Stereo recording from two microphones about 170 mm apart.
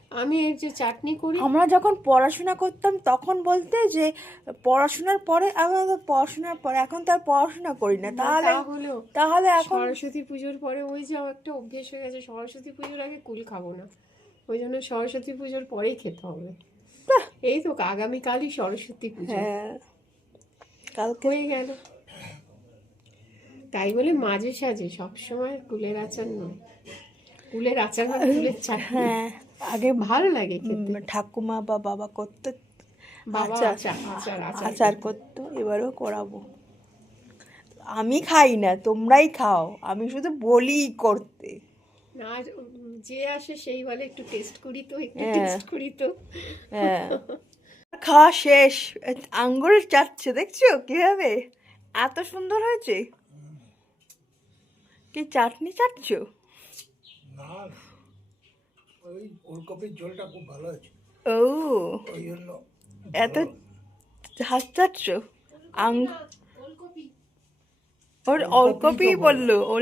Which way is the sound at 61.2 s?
10° right (ahead or behind).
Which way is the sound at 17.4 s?
35° left (ahead or behind).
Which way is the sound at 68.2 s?
10° right (ahead or behind).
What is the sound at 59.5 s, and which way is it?
Speech, 10° right (ahead or behind).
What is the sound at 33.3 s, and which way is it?
A woman's voice, 35° left (ahead or behind).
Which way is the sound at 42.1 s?
35° left (ahead or behind).